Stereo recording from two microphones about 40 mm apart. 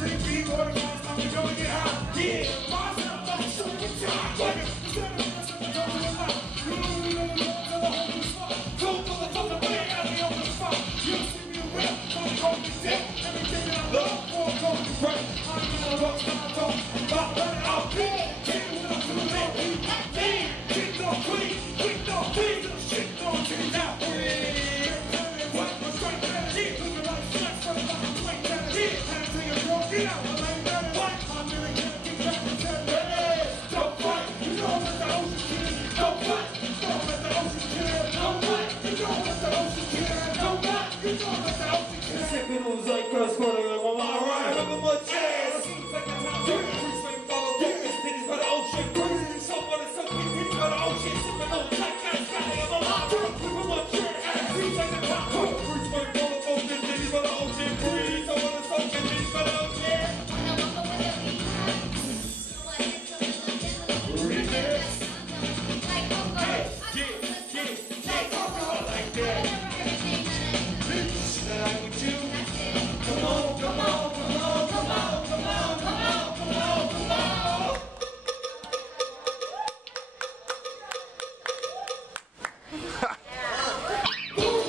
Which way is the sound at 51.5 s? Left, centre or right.
Left.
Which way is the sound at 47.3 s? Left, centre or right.
Left.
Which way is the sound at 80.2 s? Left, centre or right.
Right.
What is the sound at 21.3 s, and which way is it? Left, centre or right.
Music, left.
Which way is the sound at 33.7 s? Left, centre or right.
Centre.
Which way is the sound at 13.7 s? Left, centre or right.
Left.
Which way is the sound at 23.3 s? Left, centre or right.
Left.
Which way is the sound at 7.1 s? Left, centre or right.
Left.